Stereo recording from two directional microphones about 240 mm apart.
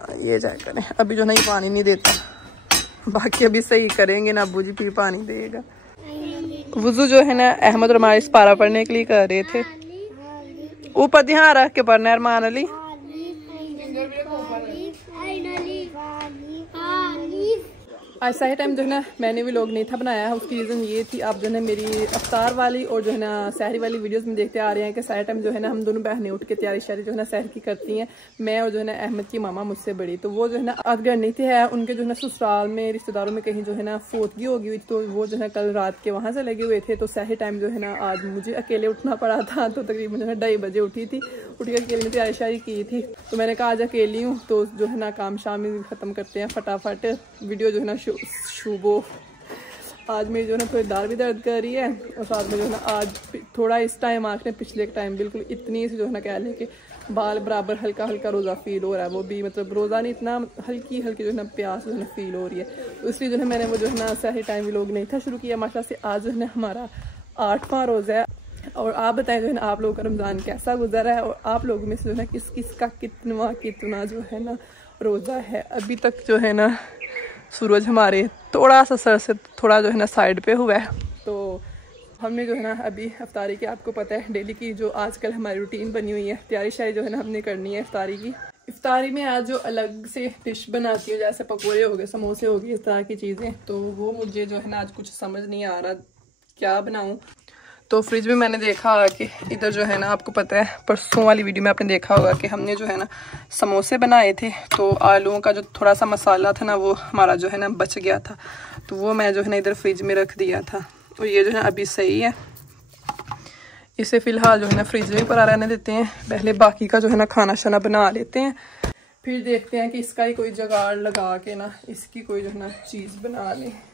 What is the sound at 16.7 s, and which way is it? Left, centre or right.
Child singing, centre.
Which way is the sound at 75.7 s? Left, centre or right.
Right.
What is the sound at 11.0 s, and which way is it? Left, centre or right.
A man's voice, centre.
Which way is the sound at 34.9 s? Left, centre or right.
Centre.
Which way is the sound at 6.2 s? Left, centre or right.
Centre.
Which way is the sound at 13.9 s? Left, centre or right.
Right.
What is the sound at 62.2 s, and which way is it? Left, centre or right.
Speech, centre.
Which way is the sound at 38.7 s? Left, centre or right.
Centre.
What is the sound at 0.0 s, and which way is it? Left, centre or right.
Speech, centre.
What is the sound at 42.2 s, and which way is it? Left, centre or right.
A woman's voice, centre.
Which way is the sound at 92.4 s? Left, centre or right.
Right.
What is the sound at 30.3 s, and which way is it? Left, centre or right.
Speech, centre.